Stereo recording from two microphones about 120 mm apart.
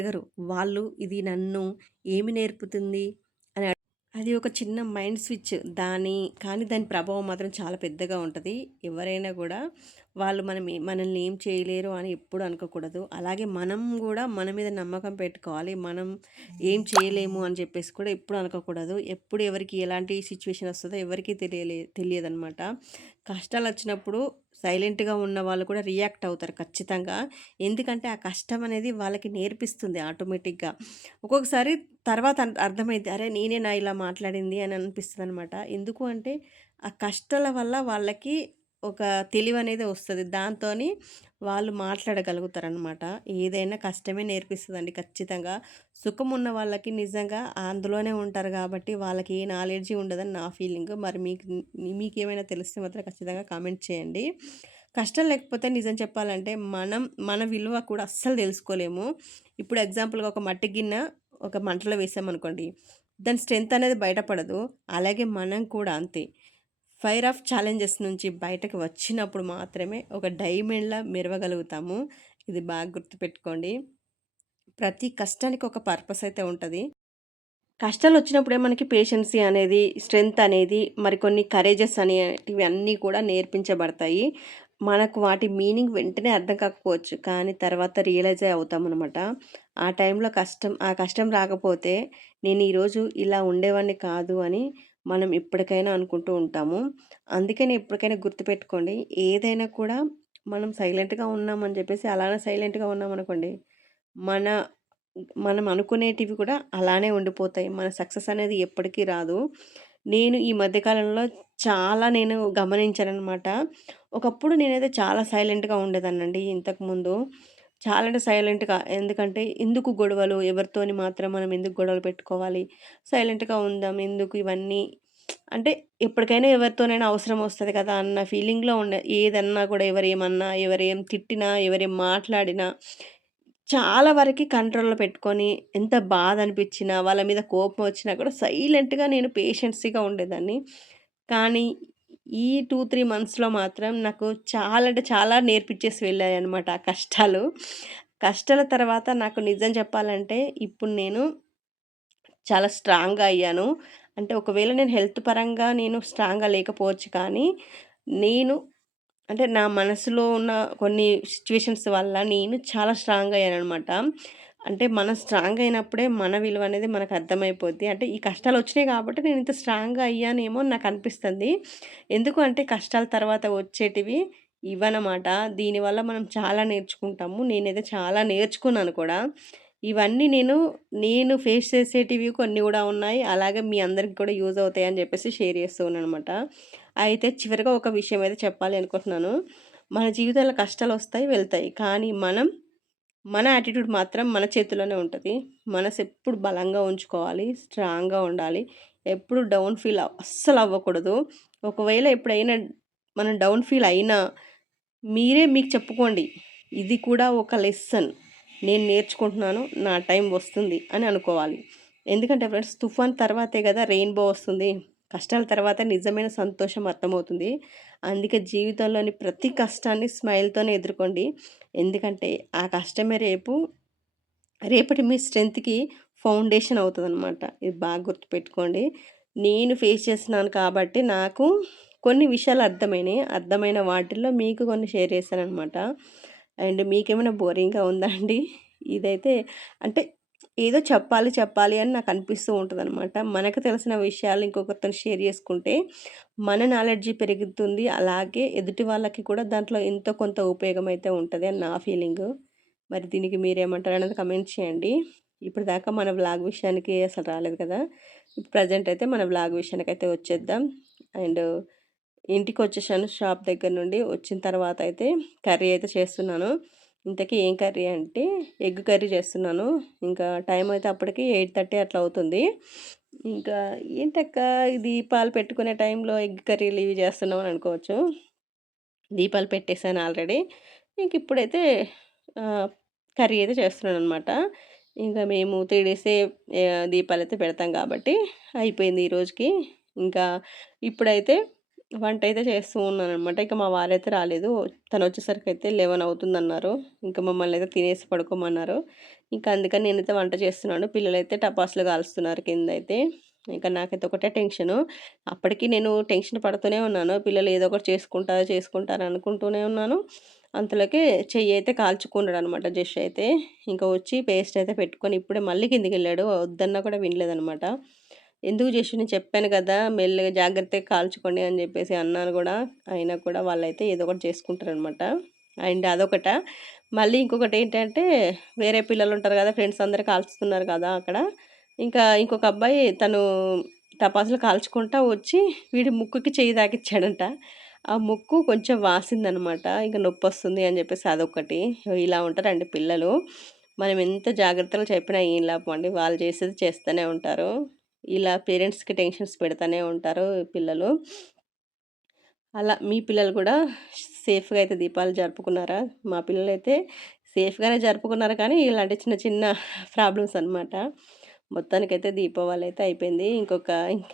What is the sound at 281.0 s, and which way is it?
A woman's voice, 5° right (ahead or behind).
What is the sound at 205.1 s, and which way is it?
Speech, 20° right (ahead or behind).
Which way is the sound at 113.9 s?
10° right (ahead or behind).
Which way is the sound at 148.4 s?
10° right (ahead or behind).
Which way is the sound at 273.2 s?
15° right (ahead or behind).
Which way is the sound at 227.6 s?
20° right (ahead or behind).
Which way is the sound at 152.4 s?
5° right (ahead or behind).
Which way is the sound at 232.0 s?
15° right (ahead or behind).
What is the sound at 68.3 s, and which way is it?
Speech, 20° right (ahead or behind).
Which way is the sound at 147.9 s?
15° right (ahead or behind).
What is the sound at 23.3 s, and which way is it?
Speech, 10° right (ahead or behind).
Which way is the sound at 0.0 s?
15° right (ahead or behind).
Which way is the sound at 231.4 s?
5° right (ahead or behind).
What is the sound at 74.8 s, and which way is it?
A woman's voice, 20° right (ahead or behind).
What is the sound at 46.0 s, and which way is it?
Speech, 15° right (ahead or behind).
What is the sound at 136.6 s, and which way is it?
A woman's voice, 10° right (ahead or behind).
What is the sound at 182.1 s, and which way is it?
Speech, 15° right (ahead or behind).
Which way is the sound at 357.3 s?
15° right (ahead or behind).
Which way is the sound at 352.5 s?
15° right (ahead or behind).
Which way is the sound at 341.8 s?
10° right (ahead or behind).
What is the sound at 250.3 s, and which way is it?
A woman's voice, 15° right (ahead or behind).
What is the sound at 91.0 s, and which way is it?
A woman's voice, 25° right (ahead or behind).